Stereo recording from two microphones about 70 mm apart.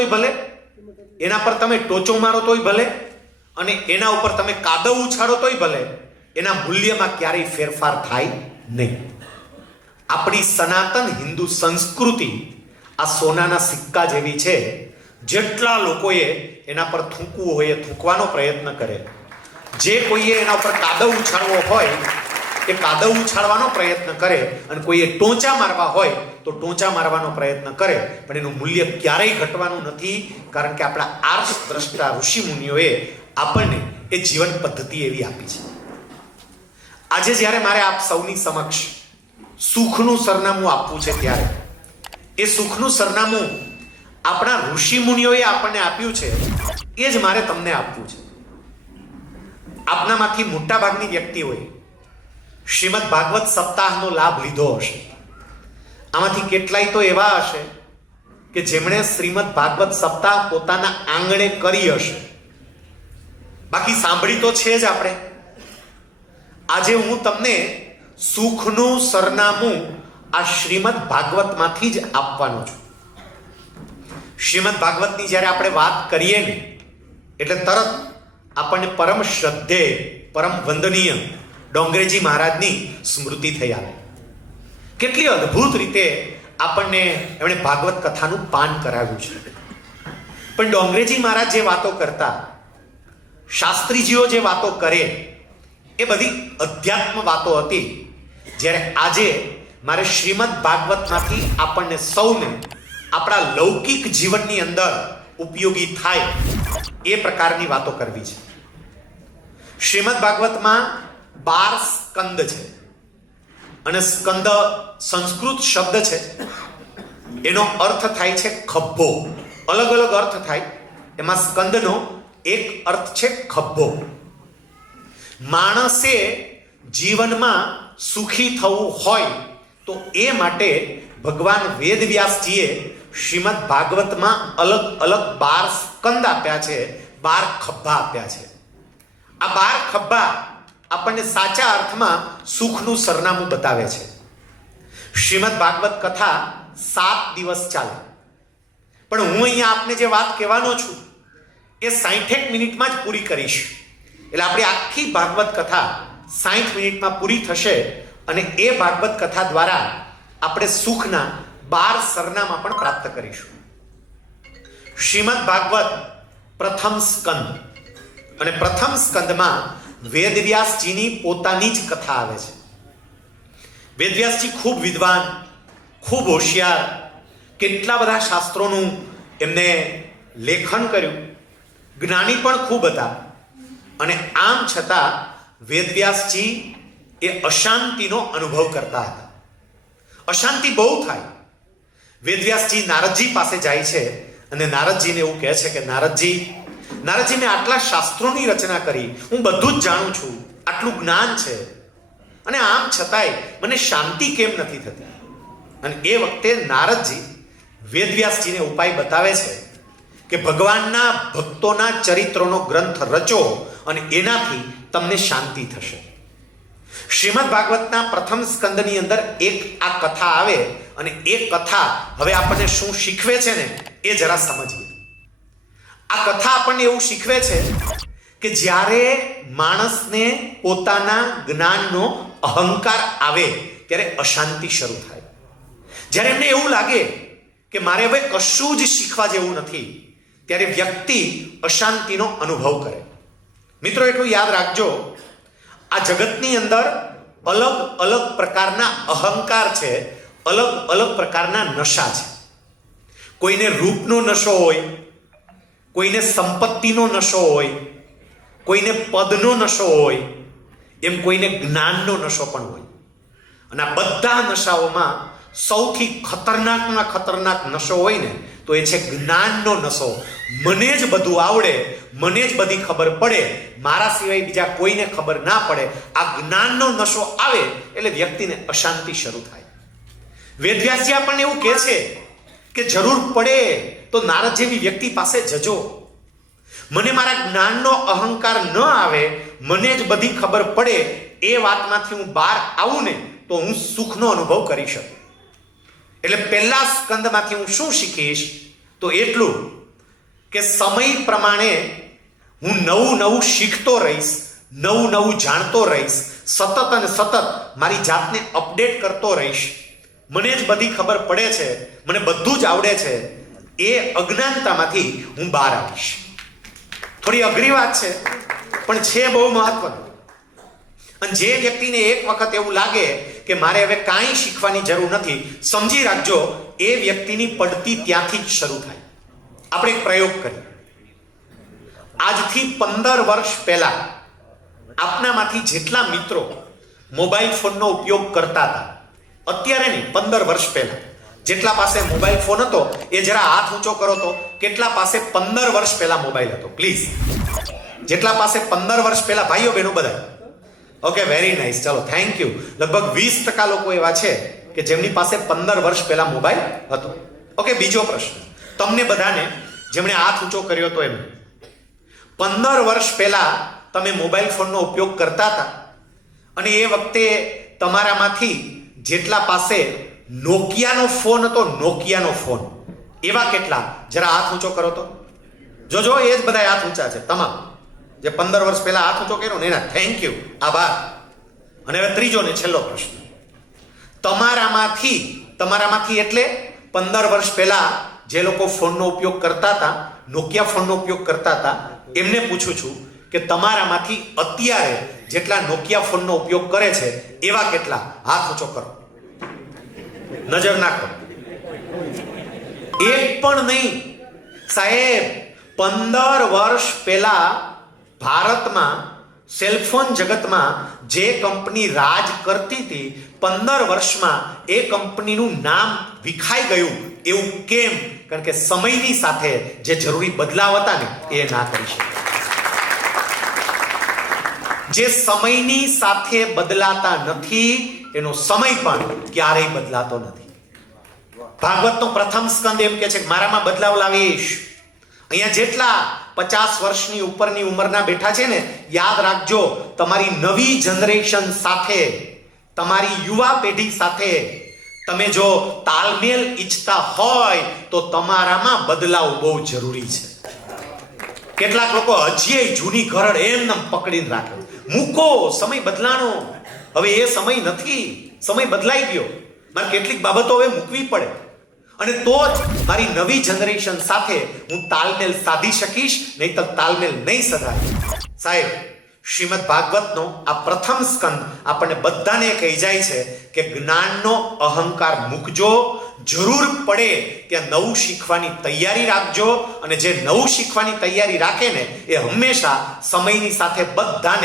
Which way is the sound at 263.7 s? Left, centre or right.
Centre.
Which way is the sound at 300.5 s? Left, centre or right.
Centre.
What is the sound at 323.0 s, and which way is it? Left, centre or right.
Speech, centre.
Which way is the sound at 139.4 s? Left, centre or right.
Centre.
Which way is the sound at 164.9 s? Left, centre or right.
Centre.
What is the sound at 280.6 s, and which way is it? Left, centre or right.
A man's voice, centre.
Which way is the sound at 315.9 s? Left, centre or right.
Centre.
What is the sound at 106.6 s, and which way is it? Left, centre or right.
Music, centre.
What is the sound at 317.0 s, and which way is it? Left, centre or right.
A man's voice, centre.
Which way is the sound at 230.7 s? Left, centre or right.
Centre.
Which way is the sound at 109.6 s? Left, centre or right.
Centre.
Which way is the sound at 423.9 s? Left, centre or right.
Centre.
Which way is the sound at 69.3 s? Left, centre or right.
Centre.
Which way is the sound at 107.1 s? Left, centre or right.
Centre.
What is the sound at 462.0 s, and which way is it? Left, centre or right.
Speech, centre.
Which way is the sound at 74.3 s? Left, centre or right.
Centre.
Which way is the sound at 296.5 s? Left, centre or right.
Centre.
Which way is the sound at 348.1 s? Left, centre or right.
Centre.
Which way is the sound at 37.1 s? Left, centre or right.
Centre.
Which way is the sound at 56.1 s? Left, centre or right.
Centre.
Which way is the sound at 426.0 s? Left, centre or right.
Centre.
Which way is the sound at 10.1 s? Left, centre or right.
Centre.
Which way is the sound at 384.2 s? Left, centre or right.
Centre.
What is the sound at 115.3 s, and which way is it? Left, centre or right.
A man's voice, centre.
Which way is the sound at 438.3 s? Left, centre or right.
Centre.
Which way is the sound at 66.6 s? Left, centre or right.
Centre.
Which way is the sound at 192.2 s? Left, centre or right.
Centre.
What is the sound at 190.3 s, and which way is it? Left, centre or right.
A man's voice, centre.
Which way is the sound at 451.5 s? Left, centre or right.
Centre.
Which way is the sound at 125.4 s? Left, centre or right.
Centre.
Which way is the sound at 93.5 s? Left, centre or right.
Centre.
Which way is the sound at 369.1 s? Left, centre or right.
Centre.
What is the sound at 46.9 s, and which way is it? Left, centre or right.
A man's voice, centre.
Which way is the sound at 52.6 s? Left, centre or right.
Centre.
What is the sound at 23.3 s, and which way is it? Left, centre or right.
A man's voice, centre.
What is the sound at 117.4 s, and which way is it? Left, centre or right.
A man's voice, centre.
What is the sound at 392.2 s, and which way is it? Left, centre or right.
A man's voice, centre.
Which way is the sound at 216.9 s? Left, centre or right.
Centre.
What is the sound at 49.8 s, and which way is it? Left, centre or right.
A man's voice, centre.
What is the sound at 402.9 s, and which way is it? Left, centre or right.
A man's voice, centre.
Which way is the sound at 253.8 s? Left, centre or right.
Centre.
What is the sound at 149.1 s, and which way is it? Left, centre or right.
A man's voice, centre.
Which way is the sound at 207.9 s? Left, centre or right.
Centre.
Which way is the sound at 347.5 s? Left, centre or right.
Centre.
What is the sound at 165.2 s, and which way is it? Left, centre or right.
A man's voice, centre.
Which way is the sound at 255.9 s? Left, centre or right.
Centre.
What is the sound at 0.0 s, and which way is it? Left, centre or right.
A man's voice, centre.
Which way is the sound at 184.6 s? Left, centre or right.
Centre.